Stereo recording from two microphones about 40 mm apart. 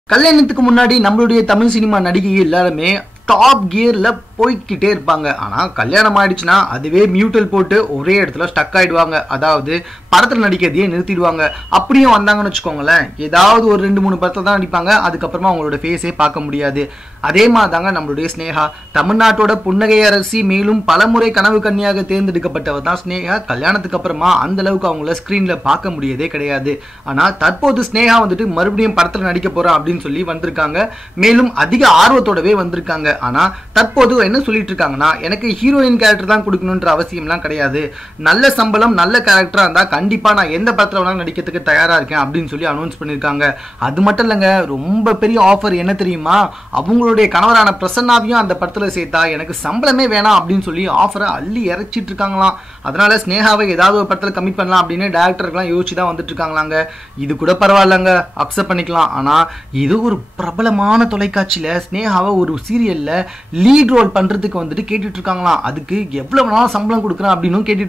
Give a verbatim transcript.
கல்யாணத்துக்கு முன்னாடி நம்மளுடைய தமிழ் சினிமா நடிகை எல்லாருமே டாப் கியர்ல போய்கிட்டே இருப்பாங்க. ஆனால் கல்யாணம் ஆயிடுச்சுன்னா அதுவே மியூட்டல் போட்டு ஒரே இடத்துல ஸ்டக் ஆயிடுவாங்க. அதாவது படத்தில் நடிக்கிறதையே நிறுத்திடுவாங்க. அப்படியும் வந்தாங்கன்னு வச்சுக்கோங்களேன், ஏதாவது ஒரு ரெண்டு மூணு படத்தை தான் நடிப்பாங்க. அதுக்கப்புறமா அவங்களோட ஃபேஸே பார்க்க முடியாது. அதே மாதிரி தாங்க நம்மளுடைய ஸ்னேகா. தமிழ்நாட்டோட புன்னகை அரசி, மேலும் பலமுறை கனவு கன்னியாக தேர்ந்தெடுக்கப்பட்டவர் தான் ஸ்னேகா. கல்யாணத்துக்கு அப்புறமா அந்த அளவுக்கு அவங்கள ஸ்கிரீன்ல பார்க்க முடியதே கிடையாது. ஆனால் தற்போது ஸ்னேகா வந்துட்டு மறுபடியும் படத்தில் நடிக்க போறோம் அப்படின்னு சொல்லி வந்திருக்காங்க. மேலும் அதிக ஆர்வத்தோடவே வந்திருக்காங்க. ஆனா தற்போது என்ன சொல்லிட்டு இருக்காங்கன்னா, எனக்கு ஹீரோயின் கேரக்டர் தான் கொடுக்கணும்ன்ற அவசியம்லாம் கிடையாது, நல்ல சம்பளம் நல்ல கேரக்டரா இருந்தா கண்டிப்பா நான் எந்த படத்துல வேணாலும் நடிக்கிறதுக்கு தயாரா இருக்கேன் அப்படின்னு சொல்லி அனௌன்ஸ் பண்ணிருக்காங்க. அது மட்டும் இல்லைங்க, ரொம்ப பெரிய ஆஃபர் என்ன தெரியுமா, அவங்களுடைய கணவரான பிரசன்னாவையும் அந்த படத்துல சேர்த்தா எனக்கு சம்பளமே வேணாம் அப்படின்னு சொல்லி ஆஃபரை அள்ளி இறச்சிட்டு இருக்காங்களாம். அதனால ஸ்னேகாவை ஏதாவது ஒரு படத்துல கமிட் பண்ணலாம் அப்படின்னு டேரக்டர்லாம் யோசிச்சு தான் வந்துட்டு இருக்காங்களாங்க. இது கூட பரவாயில்லங்க, அக்செப்ட் பண்ணிக்கலாம். ஆனா இது ஒரு பிரபலமான தொலைக்காட்சியில ஸ்னேகாவை ஒரு சீரியல்ல லீட் ரோல் பண்றதுக்கு வந்துட்டு கேட்டுட்டு இருக்காங்களாம். அதுக்கு எவ்வளவு நாள் சம்பளம் கொடுக்குறேன் அப்படின்னு கேட்டுட்டு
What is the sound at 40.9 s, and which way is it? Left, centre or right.
Speech, centre.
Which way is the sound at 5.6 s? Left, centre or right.
Centre.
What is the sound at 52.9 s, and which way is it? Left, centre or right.
Speech, centre.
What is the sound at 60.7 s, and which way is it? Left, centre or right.
Speech, centre.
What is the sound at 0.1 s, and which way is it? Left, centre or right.
Speech, centre.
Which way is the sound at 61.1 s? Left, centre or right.
Centre.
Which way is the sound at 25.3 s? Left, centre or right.
Centre.